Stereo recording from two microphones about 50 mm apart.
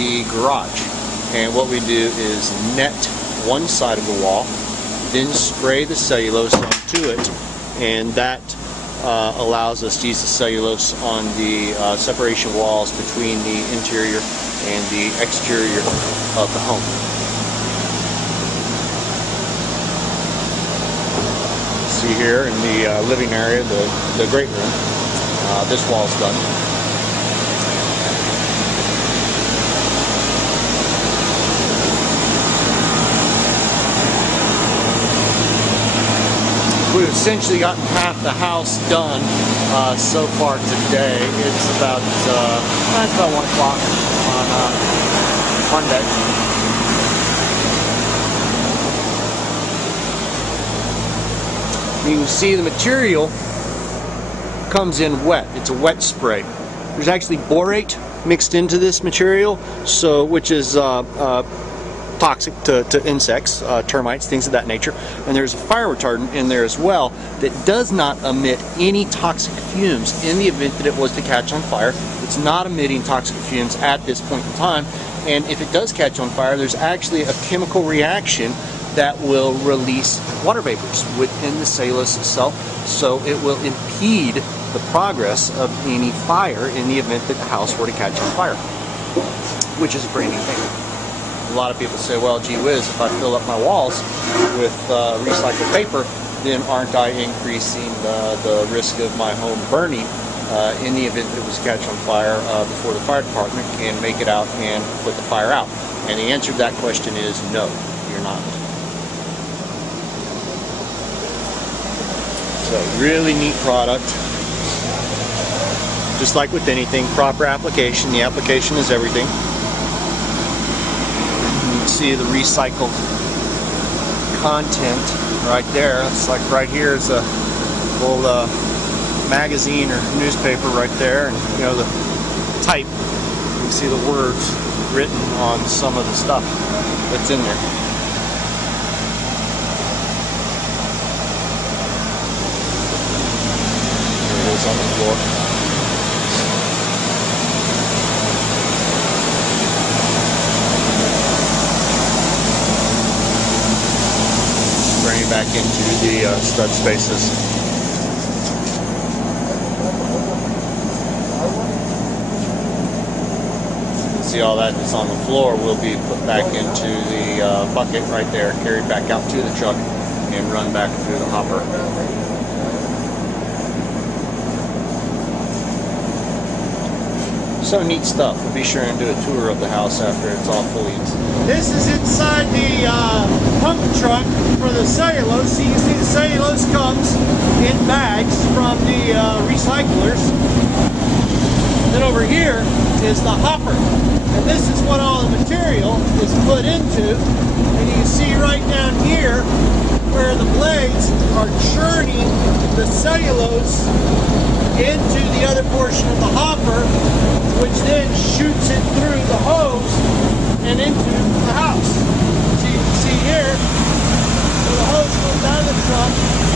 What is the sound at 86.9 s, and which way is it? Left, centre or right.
Speech, centre.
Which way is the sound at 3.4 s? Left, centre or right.
Centre.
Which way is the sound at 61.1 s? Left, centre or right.
Centre.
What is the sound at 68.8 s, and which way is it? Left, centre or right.
Speech, centre.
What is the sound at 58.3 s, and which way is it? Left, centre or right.
Speech, centre.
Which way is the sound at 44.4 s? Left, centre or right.
Right.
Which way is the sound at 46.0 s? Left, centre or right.
Left.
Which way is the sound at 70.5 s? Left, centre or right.
Centre.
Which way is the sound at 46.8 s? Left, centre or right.
Left.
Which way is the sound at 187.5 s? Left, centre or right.
Right.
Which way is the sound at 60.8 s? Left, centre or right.
Centre.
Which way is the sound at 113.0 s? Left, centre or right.
Centre.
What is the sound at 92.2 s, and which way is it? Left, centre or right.
Speech, centre.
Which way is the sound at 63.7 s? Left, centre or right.
Centre.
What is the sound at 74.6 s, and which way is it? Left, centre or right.
Speech, centre.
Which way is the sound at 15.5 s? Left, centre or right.
Centre.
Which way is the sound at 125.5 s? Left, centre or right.
Centre.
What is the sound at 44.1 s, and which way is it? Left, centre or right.
Vehicle, centre.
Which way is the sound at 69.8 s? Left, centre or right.
Centre.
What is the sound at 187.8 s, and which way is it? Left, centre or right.
Speech, centre.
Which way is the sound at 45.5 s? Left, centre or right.
Left.